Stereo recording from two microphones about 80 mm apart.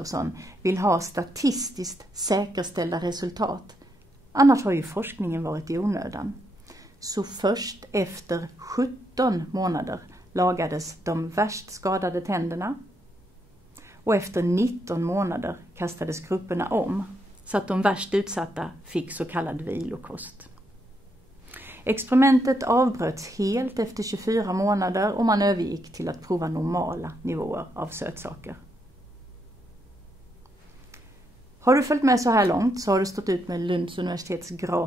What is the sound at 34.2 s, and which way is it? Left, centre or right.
Speech, right.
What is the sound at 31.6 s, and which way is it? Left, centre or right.
Speech, right.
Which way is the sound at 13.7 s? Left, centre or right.
Right.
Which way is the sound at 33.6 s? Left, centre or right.
Right.